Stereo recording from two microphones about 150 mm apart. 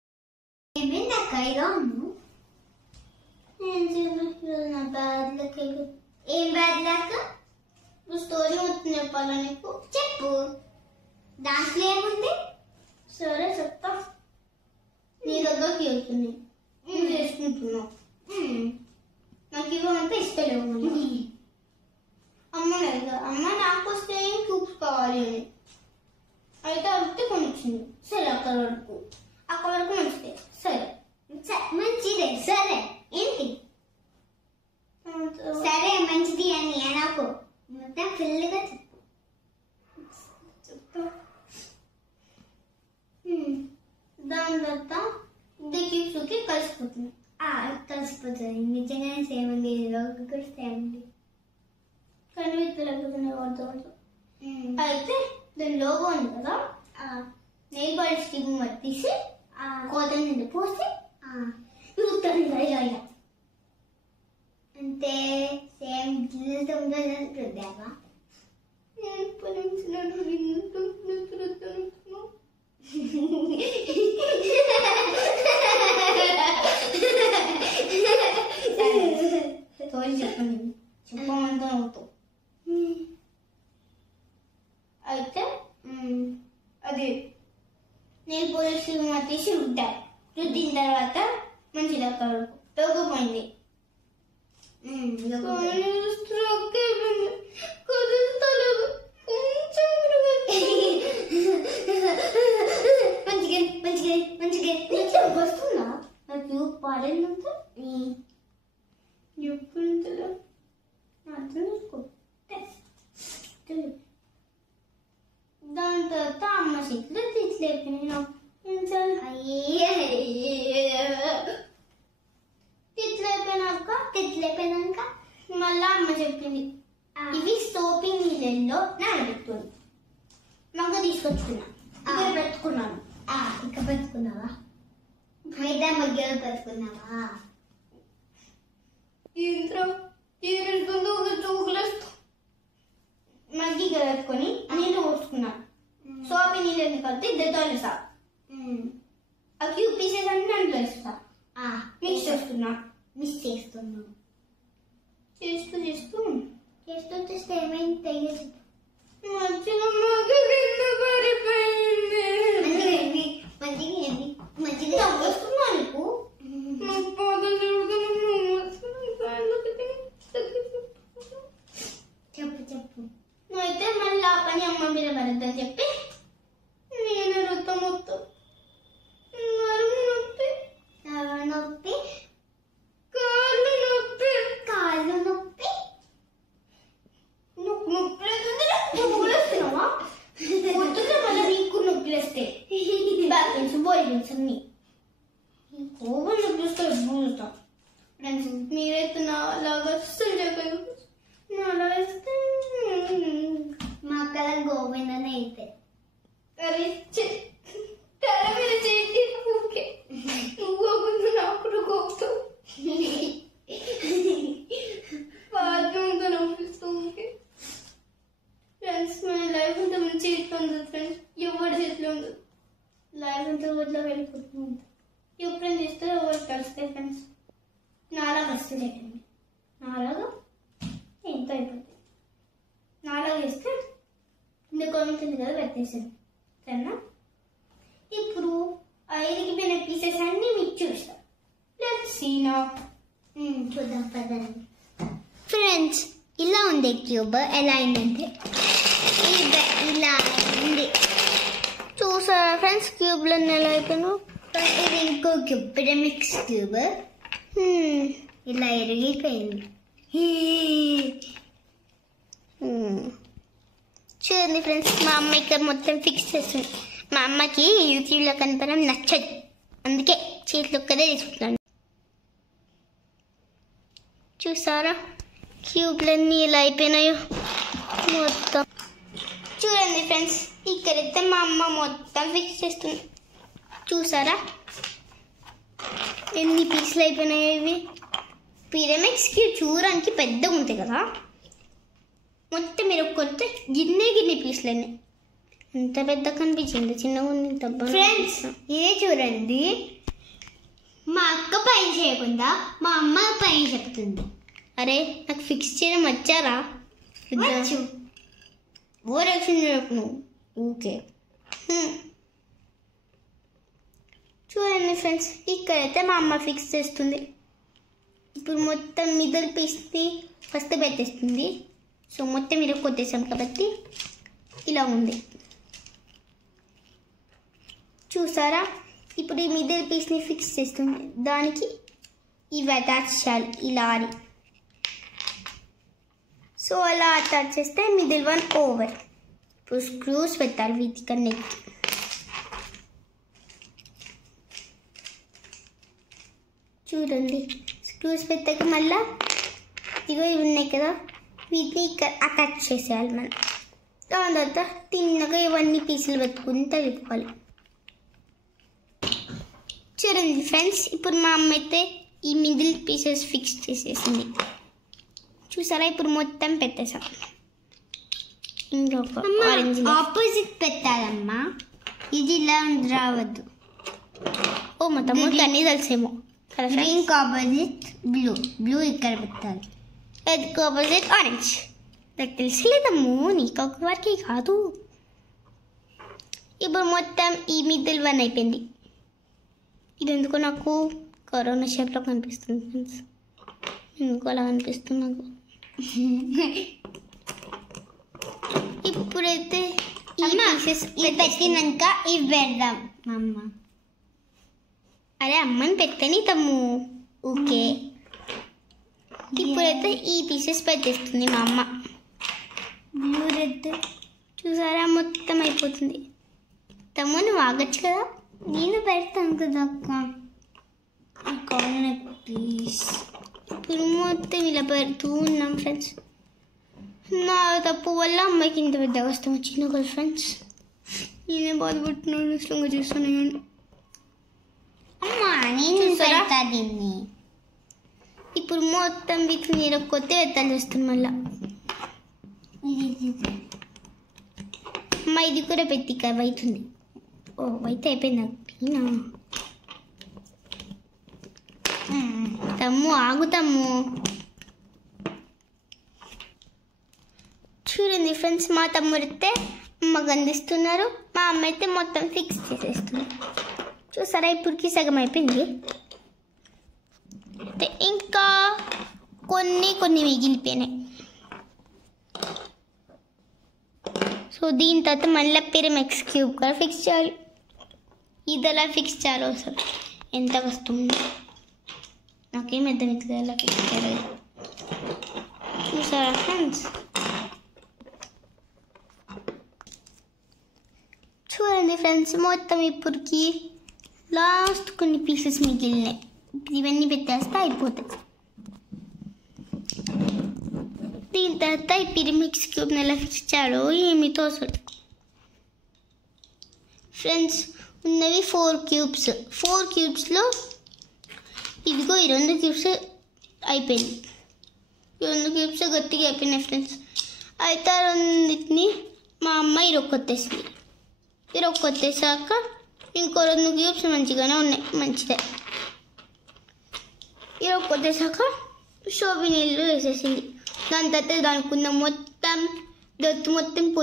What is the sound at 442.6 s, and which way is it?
Child singing, 5° left (ahead or behind).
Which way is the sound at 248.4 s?
15° right (ahead or behind).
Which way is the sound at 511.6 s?
25° left (ahead or behind).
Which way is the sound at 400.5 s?
20° left (ahead or behind).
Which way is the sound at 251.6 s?
15° right (ahead or behind).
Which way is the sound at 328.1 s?
15° left (ahead or behind).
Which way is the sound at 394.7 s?
25° left (ahead or behind).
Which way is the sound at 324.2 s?
15° left (ahead or behind).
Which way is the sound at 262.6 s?
15° right (ahead or behind).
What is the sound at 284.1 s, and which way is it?
A child's voice, 5° left (ahead or behind).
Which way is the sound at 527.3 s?
20° left (ahead or behind).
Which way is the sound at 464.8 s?
10° left (ahead or behind).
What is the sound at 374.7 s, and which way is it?
Speech, 25° left (ahead or behind).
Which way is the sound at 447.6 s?
25° left (ahead or behind).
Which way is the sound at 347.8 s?
15° left (ahead or behind).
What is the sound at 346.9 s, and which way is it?
Speech, 10° left (ahead or behind).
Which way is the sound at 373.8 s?
15° left (ahead or behind).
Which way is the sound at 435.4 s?
5° left (ahead or behind).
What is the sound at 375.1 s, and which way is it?
A woman's voice, centre (ahead or behind).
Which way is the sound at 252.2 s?
15° right (ahead or behind).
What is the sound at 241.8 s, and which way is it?
Child singing, 10° left (ahead or behind).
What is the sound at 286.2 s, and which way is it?
A child's voice, centre (ahead or behind).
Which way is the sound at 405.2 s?
20° left (ahead or behind).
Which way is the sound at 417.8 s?
25° left (ahead or behind).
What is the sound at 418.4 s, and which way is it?
A child's voice, 10° left (ahead or behind).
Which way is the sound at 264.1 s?
15° right (ahead or behind).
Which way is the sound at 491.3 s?
25° left (ahead or behind).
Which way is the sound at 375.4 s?
20° left (ahead or behind).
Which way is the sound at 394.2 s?
25° left (ahead or behind).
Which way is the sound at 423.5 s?
25° left (ahead or behind).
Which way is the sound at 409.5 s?
25° left (ahead or behind).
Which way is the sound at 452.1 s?
10° left (ahead or behind).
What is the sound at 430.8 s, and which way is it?
A woman's voice, 15° left (ahead or behind).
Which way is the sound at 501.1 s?
10° left (ahead or behind).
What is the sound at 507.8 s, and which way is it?
A child's voice, 25° left (ahead or behind).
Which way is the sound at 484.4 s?
40° right (ahead or behind).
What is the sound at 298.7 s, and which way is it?
A woman's voice, 15° left (ahead or behind).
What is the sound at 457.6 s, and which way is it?
A woman's voice, 10° left (ahead or behind).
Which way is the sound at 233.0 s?
10° left (ahead or behind).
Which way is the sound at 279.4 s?
5° left (ahead or behind).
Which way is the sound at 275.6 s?
15° right (ahead or behind).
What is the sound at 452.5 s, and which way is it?
A woman's voice, 20° left (ahead or behind).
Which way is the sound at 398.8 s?
25° left (ahead or behind).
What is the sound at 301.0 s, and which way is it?
A woman's voice, 10° left (ahead or behind).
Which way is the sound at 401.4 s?
Centre (ahead or behind).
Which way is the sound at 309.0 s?
35° left (ahead or behind).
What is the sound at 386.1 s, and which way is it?
A woman's voice, 25° left (ahead or behind).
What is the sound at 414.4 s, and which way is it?
A child's voice, 20° left (ahead or behind).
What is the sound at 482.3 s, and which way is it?
A woman's voice, 5° right (ahead or behind).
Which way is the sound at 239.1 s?
10° left (ahead or behind).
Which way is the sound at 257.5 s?
15° right (ahead or behind).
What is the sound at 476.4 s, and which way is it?
A woman's voice, 40° left (ahead or behind).